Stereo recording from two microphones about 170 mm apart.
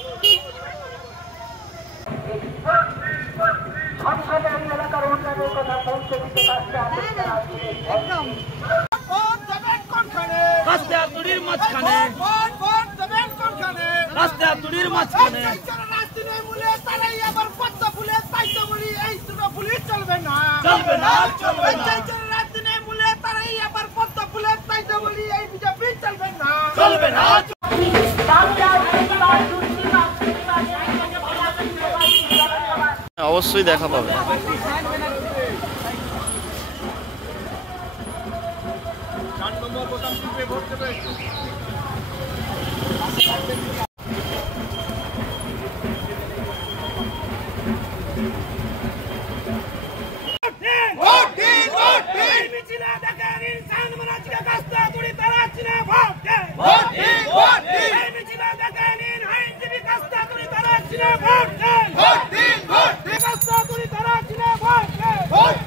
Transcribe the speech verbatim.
সংসদে এই এলাকার উন্নয়নের কথা পৌঁছে দিতে কাছে আদেশ করা রাস্তা তুড়ির মাঝখানে রাস্তা তুড়ির মাঝখানে চলবে না চলবে না চলবে না রাজনীতি মূলে তারাই আবার পদ্মা ফুলের তাইতে বলি এই বিজেপি চলবে না চলবে না অবশ্যই দেখা পাবে। চার নম্বর বোতাম টিপে ভোট দেবে।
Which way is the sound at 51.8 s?
50° left (ahead or behind).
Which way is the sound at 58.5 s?
55° left (ahead or behind).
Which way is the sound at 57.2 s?
90° left.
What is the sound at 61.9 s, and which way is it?
Battle cry, 90° left.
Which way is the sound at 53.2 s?
50° left (ahead or behind).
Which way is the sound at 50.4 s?
50° left (ahead or behind).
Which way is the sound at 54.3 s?
55° left (ahead or behind).